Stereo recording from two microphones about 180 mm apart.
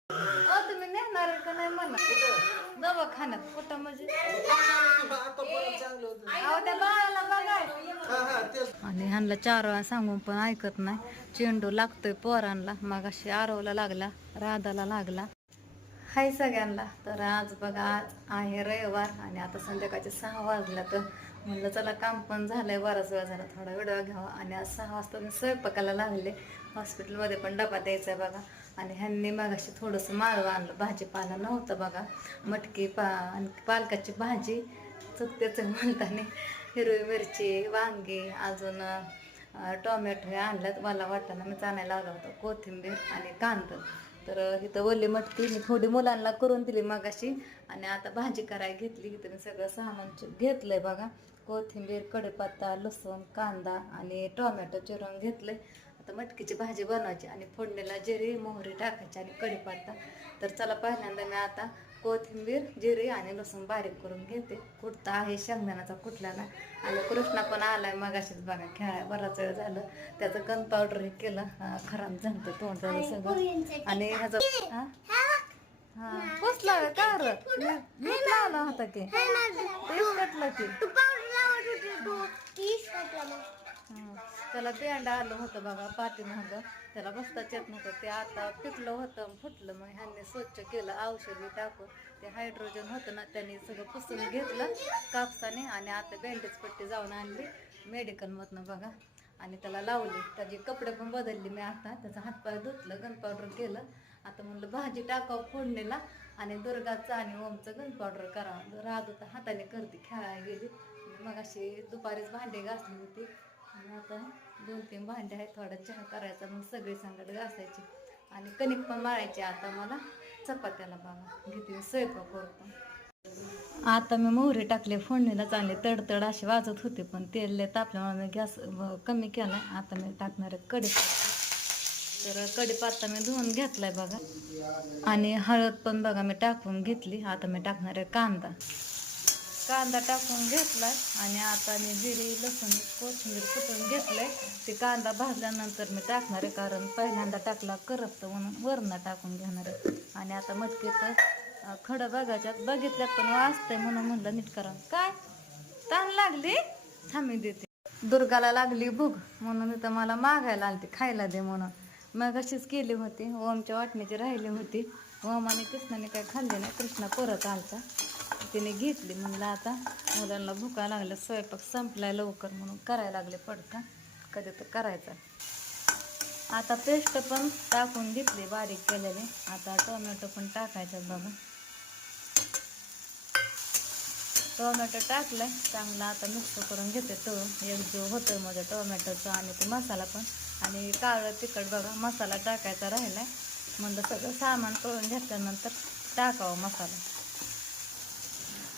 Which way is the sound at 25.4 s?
10° right (ahead or behind).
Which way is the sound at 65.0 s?
Centre (ahead or behind).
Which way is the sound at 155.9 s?
5° right (ahead or behind).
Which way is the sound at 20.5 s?
5° right (ahead or behind).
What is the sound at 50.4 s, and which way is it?
A woman's voice, 25° left (ahead or behind).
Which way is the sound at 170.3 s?
5° right (ahead or behind).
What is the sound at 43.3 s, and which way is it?
Speech, 5° right (ahead or behind).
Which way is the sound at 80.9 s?
10° right (ahead or behind).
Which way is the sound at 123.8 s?
5° right (ahead or behind).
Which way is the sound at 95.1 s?
5° right (ahead or behind).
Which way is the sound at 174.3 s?
10° right (ahead or behind).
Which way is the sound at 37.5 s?
5° right (ahead or behind).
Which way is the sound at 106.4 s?
Centre (ahead or behind).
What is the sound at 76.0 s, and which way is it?
A child's voice, 10° left (ahead or behind).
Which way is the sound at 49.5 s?
15° left (ahead or behind).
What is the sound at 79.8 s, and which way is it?
A child's voice, 5° left (ahead or behind).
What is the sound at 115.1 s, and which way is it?
A woman's voice, centre (ahead or behind).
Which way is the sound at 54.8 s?
25° left (ahead or behind).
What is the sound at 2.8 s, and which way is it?
A woman's voice, centre (ahead or behind).